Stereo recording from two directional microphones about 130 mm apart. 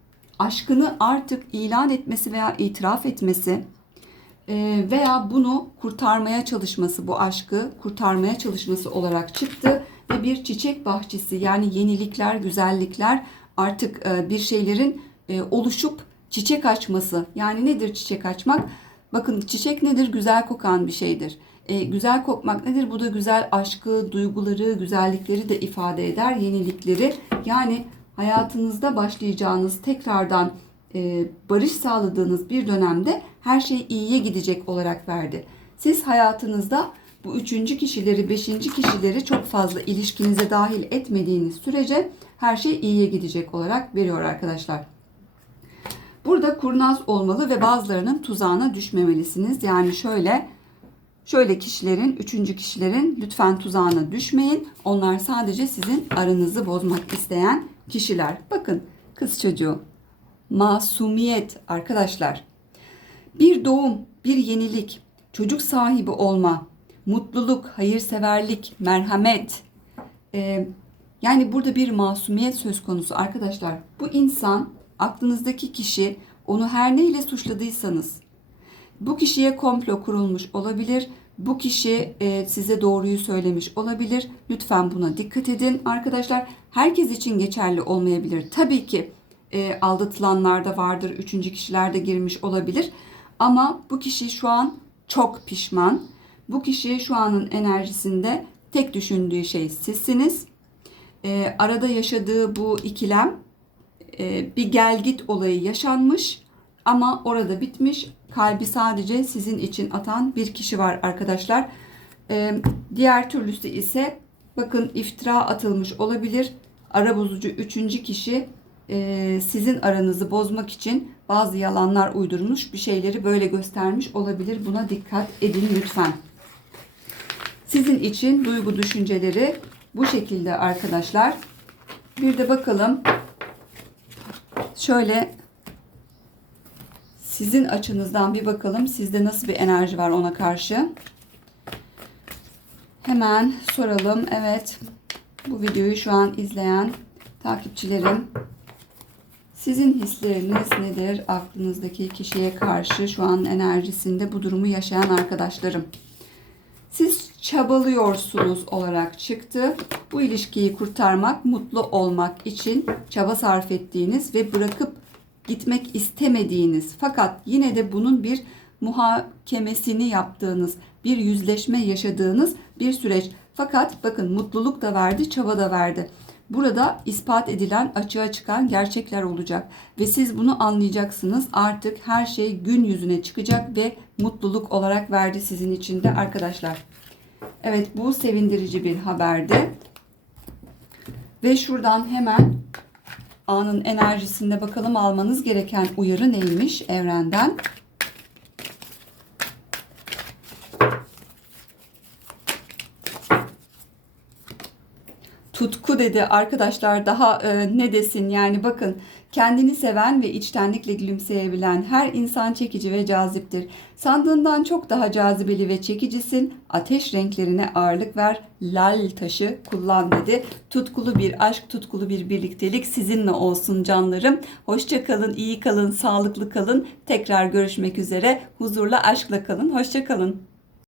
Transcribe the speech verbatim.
aşkını artık ilan etmesi veya itiraf etmesi e, veya bunu kurtarmaya çalışması, bu aşkı kurtarmaya çalışması olarak çıktı. Ve bir çiçek bahçesi, yani yenilikler, güzellikler, artık e, bir şeylerin e, oluşup çiçek açması. Yani nedir çiçek açmak? Bakın, çiçek nedir? Güzel kokan bir şeydir. E, güzel kokmak nedir? Bu da güzel aşkı, duyguları, güzellikleri de ifade eder. Yenilikleri. Yani hayatınızda başlayacağınız, tekrardan e, barış sağladığınız bir dönemde her şey iyiye gidecek olarak verdi. Siz hayatınızda bu üçüncü kişileri, beşinci kişileri çok fazla ilişkinize dahil etmediğiniz sürece her şey iyiye gidecek olarak veriyor arkadaşlar. Burada kurnaz olmalı ve bazılarının tuzağına düşmemelisiniz. Yani şöyle, şöyle kişilerin, üçüncü kişilerin lütfen tuzağına düşmeyin. Onlar sadece sizin aranızı bozmak isteyen kişiler. Bakın, kız çocuğu, masumiyet arkadaşlar. Bir doğum, bir yenilik, çocuk sahibi olma, mutluluk, hayırseverlik, merhamet. Ee, yani burada bir masumiyet söz konusu arkadaşlar. Bu insan, aklınızdaki kişi, onu her neyle suçladıysanız, bu kişiye komplo kurulmuş olabilir. Bu kişi e, size doğruyu söylemiş olabilir. Lütfen buna dikkat edin arkadaşlar. Herkes için geçerli olmayabilir. Tabii ki e, aldatılanlar da vardır. Üçüncü kişiler de girmiş olabilir. Ama bu kişi şu an çok pişman. Bu kişi şu anın enerjisinde tek düşündüğü şey sizsiniz. E, arada yaşadığı bu ikilem, e, bir gel git olayı yaşanmış ama orada bitmiş. Kalbi sadece sizin için atan bir kişi var arkadaşlar. E, diğer türlüsü ise bakın, iftira atılmış olabilir. Arabozucu üçüncü kişi e, sizin aranızı bozmak için bazı yalanlar uydurmuş, bir şeyleri böyle göstermiş olabilir. Buna dikkat edin lütfen. Sizin için duygu düşünceleri bu şekilde arkadaşlar. Bir de bakalım şöyle, sizin açınızdan bir bakalım. Sizde nasıl bir enerji var ona karşı? Hemen soralım. Evet, bu videoyu şu an izleyen takipçilerim, sizin hisleriniz nedir? Aklınızdaki kişiye karşı şu an enerjisinde bu durumu yaşayan arkadaşlarım. Siz çabalıyorsunuz olarak çıktı. Bu ilişkiyi kurtarmak, mutlu olmak için çaba sarf ettiğiniz ve bırakıp gitmek istemediğiniz, fakat yine de bunun bir muhakemesini yaptığınız, bir yüzleşme yaşadığınız bir süreç. Fakat bakın, mutluluk da verdi, çaba da verdi. Burada ispat edilen, açığa çıkan gerçekler olacak. Ve siz bunu anlayacaksınız. Artık her şey gün yüzüne çıkacak ve mutluluk olarak verdi sizin için de arkadaşlar. Evet, bu sevindirici bir haberdi. Ve şuradan hemen anın enerjisinde bakalım, almanız gereken uyarı neymiş evrenden. Tutku dedi arkadaşlar, daha e, ne desin yani. Bakın, kendini seven ve içtenlikle gülümseyebilen her insan çekici ve caziptir. Sandığından çok daha cazibeli ve çekicisin. Ateş renklerine ağırlık ver. Lal taşı kullan dedi. Tutkulu bir aşk, tutkulu bir birliktelik sizinle olsun canlarım. Hoşça kalın, iyi kalın, sağlıklı kalın. Tekrar görüşmek üzere. Huzurla, aşkla kalın. Hoşça kalın.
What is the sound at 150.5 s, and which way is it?
Speech, 15° left (ahead or behind).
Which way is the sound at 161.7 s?
40° left (ahead or behind).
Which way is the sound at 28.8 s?
40° left (ahead or behind).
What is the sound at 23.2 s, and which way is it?
Speech, 40° left (ahead or behind).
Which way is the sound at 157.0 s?
40° left (ahead or behind).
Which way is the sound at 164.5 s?
25° left (ahead or behind).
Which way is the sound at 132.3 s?
45° left (ahead or behind).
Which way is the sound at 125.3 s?
30° left (ahead or behind).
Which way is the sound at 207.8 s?
45° left (ahead or behind).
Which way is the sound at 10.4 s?
45° left (ahead or behind).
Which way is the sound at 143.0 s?
45° left (ahead or behind).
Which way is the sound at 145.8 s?
45° left (ahead or behind).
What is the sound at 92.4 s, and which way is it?
Speech, 40° left (ahead or behind).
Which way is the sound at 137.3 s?
45° left (ahead or behind).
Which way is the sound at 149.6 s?
50° left (ahead or behind).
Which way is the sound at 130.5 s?
50° left (ahead or behind).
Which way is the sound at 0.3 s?
45° left (ahead or behind).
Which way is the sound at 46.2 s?
40° left (ahead or behind).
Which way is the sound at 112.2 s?
35° left (ahead or behind).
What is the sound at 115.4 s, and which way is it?
Speech, 45° left (ahead or behind).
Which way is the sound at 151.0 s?
50° left (ahead or behind).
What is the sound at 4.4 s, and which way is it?
A woman's voice, 40° left (ahead or behind).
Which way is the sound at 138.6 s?
50° left (ahead or behind).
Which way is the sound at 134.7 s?
35° left (ahead or behind).